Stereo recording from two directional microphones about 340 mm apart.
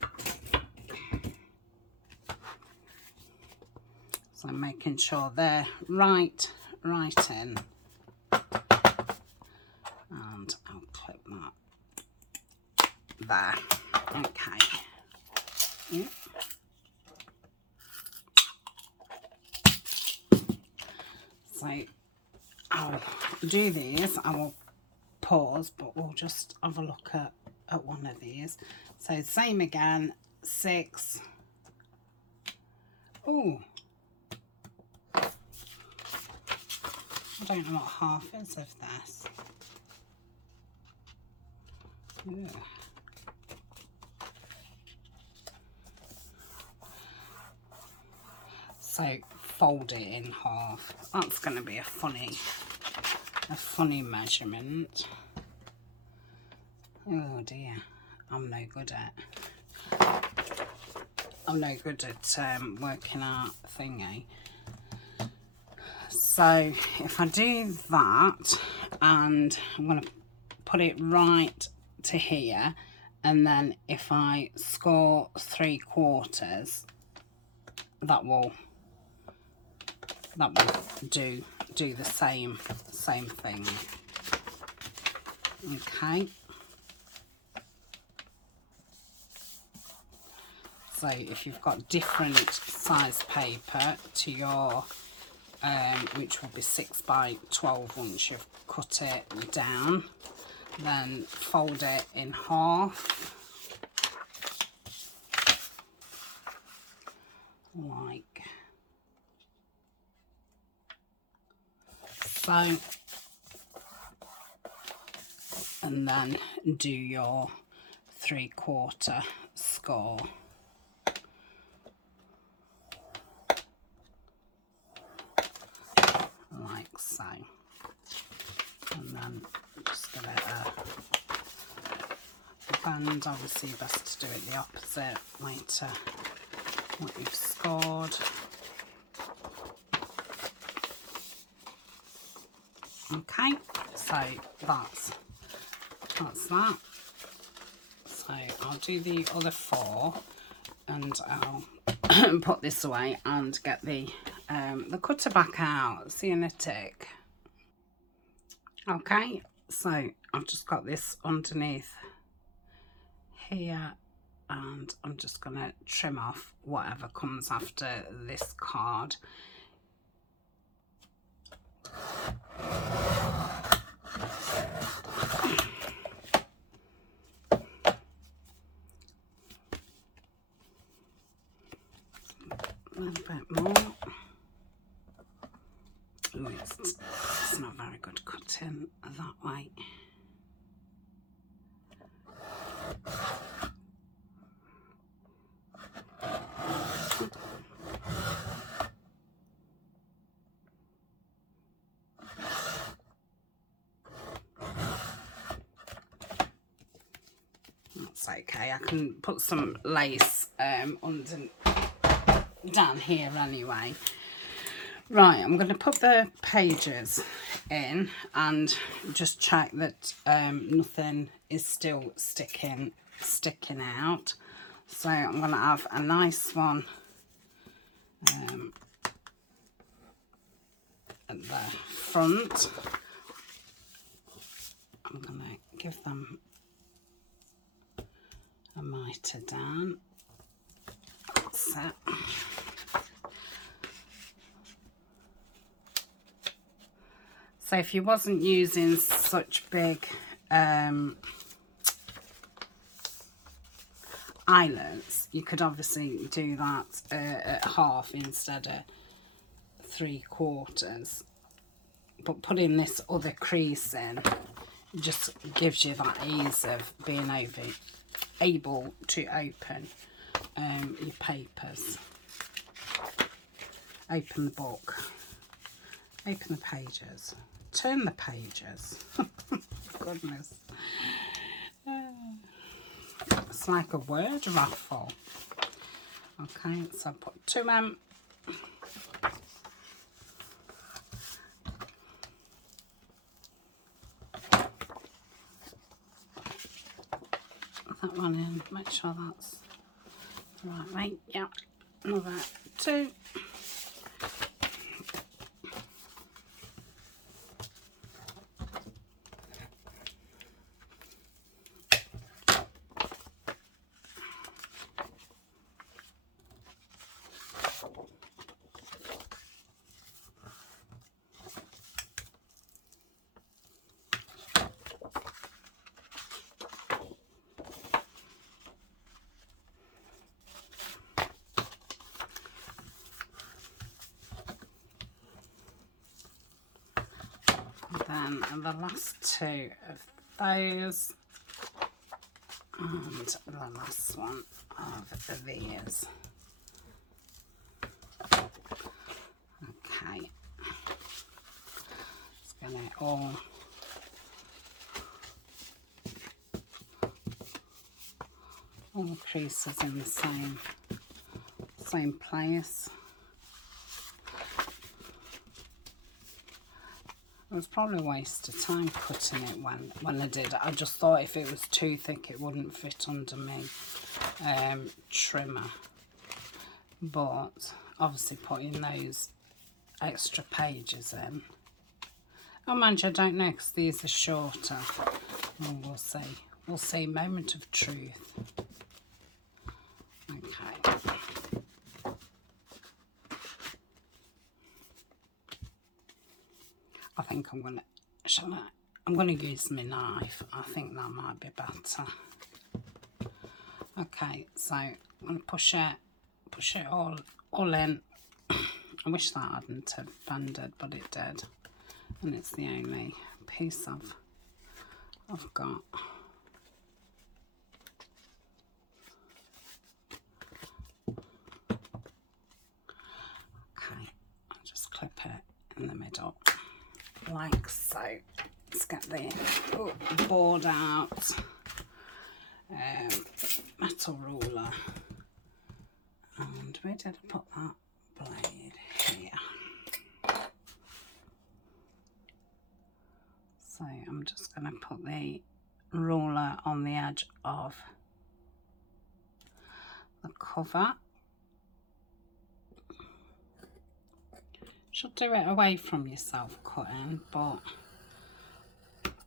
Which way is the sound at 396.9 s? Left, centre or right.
Centre.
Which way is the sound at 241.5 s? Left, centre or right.
Centre.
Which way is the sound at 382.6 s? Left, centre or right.
Centre.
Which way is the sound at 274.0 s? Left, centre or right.
Centre.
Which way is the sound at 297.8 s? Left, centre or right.
Centre.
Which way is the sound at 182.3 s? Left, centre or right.
Centre.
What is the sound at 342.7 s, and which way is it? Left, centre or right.
Speech, centre.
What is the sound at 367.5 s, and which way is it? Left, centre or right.
Speech, centre.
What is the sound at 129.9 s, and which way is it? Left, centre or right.
Whispering, centre.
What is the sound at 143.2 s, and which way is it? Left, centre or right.
Speech, centre.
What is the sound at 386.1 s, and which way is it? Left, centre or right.
Speech, centre.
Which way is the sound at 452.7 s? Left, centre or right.
Centre.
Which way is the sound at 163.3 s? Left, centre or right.
Centre.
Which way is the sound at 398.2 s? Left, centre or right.
Centre.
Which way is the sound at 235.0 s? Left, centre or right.
Centre.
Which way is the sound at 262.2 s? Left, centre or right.
Centre.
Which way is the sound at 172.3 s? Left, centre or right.
Centre.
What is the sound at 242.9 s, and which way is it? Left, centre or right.
Rub, centre.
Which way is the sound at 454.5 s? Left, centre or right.
Centre.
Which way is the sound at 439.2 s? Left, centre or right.
Centre.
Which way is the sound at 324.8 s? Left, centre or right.
Centre.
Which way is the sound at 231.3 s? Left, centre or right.
Centre.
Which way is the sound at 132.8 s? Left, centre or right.
Centre.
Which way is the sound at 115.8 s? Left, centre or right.
Centre.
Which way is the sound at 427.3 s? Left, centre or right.
Centre.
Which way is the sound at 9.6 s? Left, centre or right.
Centre.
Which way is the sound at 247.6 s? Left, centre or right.
Centre.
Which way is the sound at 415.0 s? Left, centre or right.
Centre.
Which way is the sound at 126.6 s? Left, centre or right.
Centre.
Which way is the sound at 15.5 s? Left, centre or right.
Centre.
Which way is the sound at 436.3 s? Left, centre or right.
Left.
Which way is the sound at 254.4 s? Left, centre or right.
Centre.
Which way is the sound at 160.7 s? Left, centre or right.
Centre.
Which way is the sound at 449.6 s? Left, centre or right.
Centre.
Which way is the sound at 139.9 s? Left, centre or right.
Centre.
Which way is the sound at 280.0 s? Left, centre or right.
Centre.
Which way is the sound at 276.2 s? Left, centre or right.
Centre.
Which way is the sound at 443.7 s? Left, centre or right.
Centre.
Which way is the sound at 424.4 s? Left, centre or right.
Centre.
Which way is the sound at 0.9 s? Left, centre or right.
Left.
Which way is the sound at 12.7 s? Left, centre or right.
Centre.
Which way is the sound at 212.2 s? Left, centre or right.
Centre.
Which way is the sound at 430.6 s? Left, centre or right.
Centre.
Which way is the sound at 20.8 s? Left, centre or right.
Centre.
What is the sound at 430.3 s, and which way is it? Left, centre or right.
Drawer open or close, left.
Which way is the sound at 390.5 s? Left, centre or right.
Centre.